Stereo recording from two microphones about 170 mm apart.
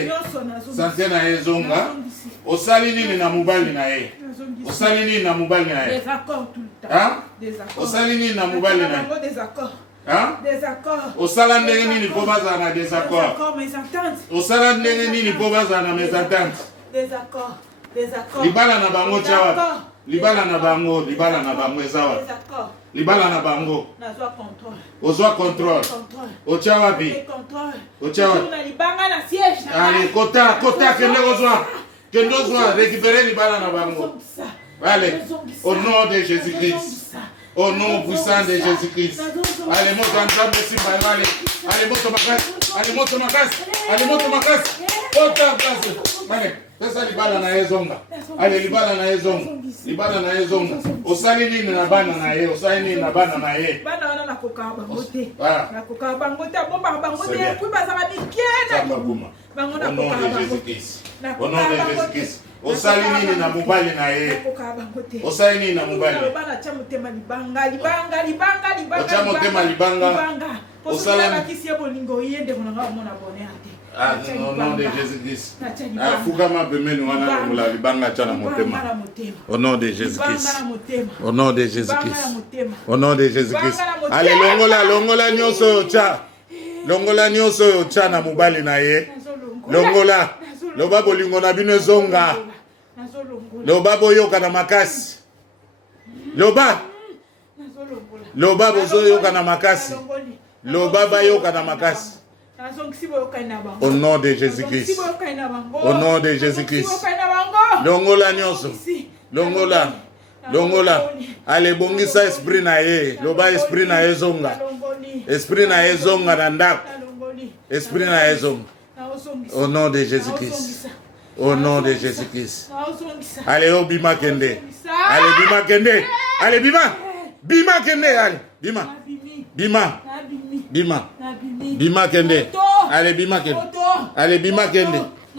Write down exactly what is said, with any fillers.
Santé na ezonga. Osali nini na mobali na ye? Osali nini na mobali na ye? Des accords tout le temps. Hein? Des accords. Osali nini na mobali na ye? Des accords. Hein? Des accords. Osala ndenge nini po baza na des accords? Des accords, mes ententes. Osala ndenge nini po baza na mes ententes? Des accords. Des accords. Libala na bango tchawa. Libala na bango, libala na bango ezawa. Des accords. Libala na bango. Nazwa contrôle. Ozwa contrôle. Contrôle. Ochawa bi. Contrôle. Ochawa. Na libanga na siège na. Allez, kota, kota kende ozwa. Kende ozwa récupérer libala na bango. Allez. Au nom de Jésus-Christ. Au nom puissant de Jésus-Christ. Allez, monte ensemble ici, allez. Allez, monte ma casse. Allez, monte ma casse. Allez, monte ma casse. Kota place. Allez. Sasa libala na ezonga. Ale libala na ezonga. Libala na ezonga. Osali nini na bana na ye? Osali nini na bana na ye? Bana wana na koka bangote. Na koka bangote bomba bangote puis bazaka bikiena. Bango na koka bangote. Au nom de Jésus-Christ. Osali nini na mobali na ye? Koka bangote. Osali nini na mobali? Bana cha motema libanga, libanga, libanga, libanga. Cha motema libanga. Libanga. Osala na kisia bolingo yende mona mona bonete. Ah, au nom de Jésus-Christ. Au nom de Jésus-Christ. Au nom de Jésus-Christ. Au nom de Jésus-Christ. Allez, longola, longola nyoso cha. Longola nyoso cha na mobali na ye. Longola. Loba bolingo na bino zonga. Loba boyoka na makasi. Loba. Loba bozoyoka na makasi. Loba bayoka na makasi. Au nom de Jésus-Christ. Au nom de Jésus-Christ. Longola nyonso. Longola. Longola. Allez bongisa esprit na ye. Loba esprit na ye zonga. Esprit na ye zonga na ndako. Esprit na ye zonga. Au nom de Jésus-Christ. Au nom de Jésus-Christ. Allez obima kende. Allez bima kende. Allez bima. Bima kende. Allez bima. Bima. Bima. Bima kende. Allez bima kende. Allez bima kende.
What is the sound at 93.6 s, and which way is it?
A man's voice, 20° left (ahead or behind).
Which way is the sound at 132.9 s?
25° left (ahead or behind).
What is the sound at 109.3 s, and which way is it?
A man's voice, 20° left (ahead or behind).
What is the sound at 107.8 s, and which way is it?
A man's voice, 20° left (ahead or behind).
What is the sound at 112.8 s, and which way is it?
A man's voice, 20° left (ahead or behind).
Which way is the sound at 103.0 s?
5° left (ahead or behind).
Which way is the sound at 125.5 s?
20° left (ahead or behind).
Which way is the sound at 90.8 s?
20° left (ahead or behind).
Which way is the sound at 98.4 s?
20° left (ahead or behind).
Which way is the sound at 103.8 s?
20° left (ahead or behind).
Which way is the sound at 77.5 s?
5° left (ahead or behind).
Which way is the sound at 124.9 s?
Centre (ahead or behind).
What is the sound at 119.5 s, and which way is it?
A man's voice, 20° left (ahead or behind).